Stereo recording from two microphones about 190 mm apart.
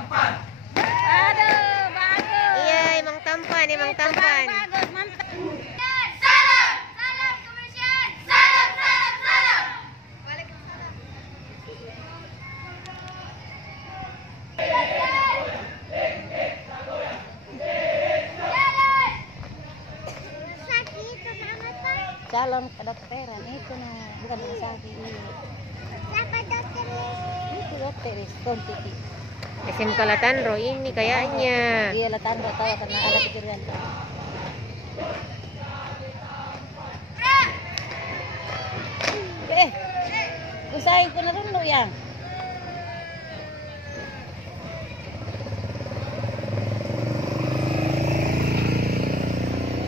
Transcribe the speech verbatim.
Aduh, bagus. Iya, emang tampan, emang tampan. Bagus, mantap. Salam, salam Commission. Salam, salam, salam. Waalaikumsalam. Calon kedokteran itu nah, bukan rumah sakit. Siapa dokternya? Itu dokter Konti. S M K Latandro ini kayaknya. Iya Latandro tahu karena ada pikiran. Eh, usahain ko na rin lo yang.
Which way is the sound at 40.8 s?
30° left (ahead or behind).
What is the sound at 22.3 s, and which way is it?
Speech, 30° left (ahead or behind).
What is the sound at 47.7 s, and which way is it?
Vehicle, 35° right (ahead or behind).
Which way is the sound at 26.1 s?
35° left (ahead or behind).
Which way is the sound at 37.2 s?
5° right (ahead or behind).